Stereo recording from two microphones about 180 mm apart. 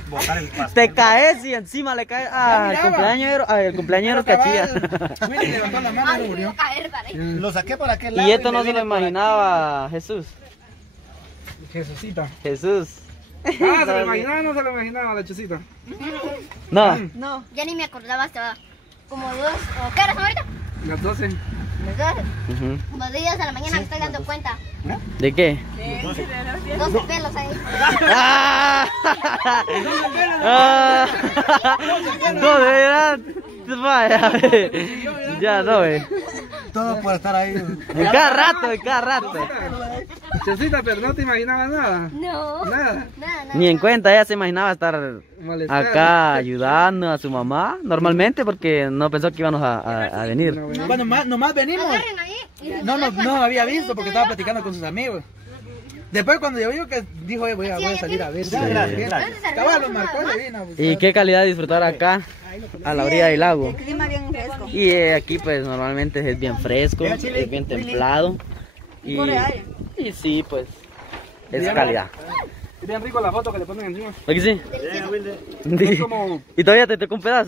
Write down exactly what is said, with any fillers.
Te caes y encima le caes al cumpleañero, el cumpleañero cachilla. Lo saqué por aquel lado. Y esto no se lo imaginaba Jesús. Jesucita. Jesús. Ah, se lo imaginaba, no se lo imaginaba, lechecita. No. No. Ya ni me acordaba, estaba como dos, o ¿qué horas son ahorita? Las doce. Las doce. Uh-huh. Como dos días a la mañana me estoy dando cuenta. ¿Eh? ¿De qué? De doce. doce pelos ahí. ¡Ah! No, de verdad. Vaya, ya no, eh. Todo por estar ahí. En cada rato, en cada rato. Chesita, pero no te imaginabas nada. No. Nada. Nada, nada. Ni en cuenta, ella se imaginaba estar molestar acá ayudando a su mamá normalmente porque no pensó que íbamos a, a, a venir. Bueno, nomás, nomás venimos. No, no, no había visto porque estaba platicando con sus amigos. Después cuando yo vi que dijo, voy a, voy a salir a ver. Sí, gracias, gracias. Caballo marcó, le vino. Y qué calidad disfrutar acá, a la orilla del lago. El clima bien fresco. Y eh, aquí pues normalmente es bien fresco, es bien templado. Y, y sí, pues, es bien, calidad. Es bien rico la foto que le ponen encima. ¿Aquí sí? Sí. ¿Y todavía te tocó un pedazo?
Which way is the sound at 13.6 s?
45° left (ahead or behind).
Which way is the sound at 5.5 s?
65° left (ahead or behind).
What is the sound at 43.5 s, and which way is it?
Speech, 10° right (ahead or behind).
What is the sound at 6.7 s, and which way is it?
Speech, 10° left (ahead or behind).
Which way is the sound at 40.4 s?
65° left (ahead or behind).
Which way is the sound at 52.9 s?
5° left (ahead or behind).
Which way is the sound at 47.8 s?
Centre (ahead or behind).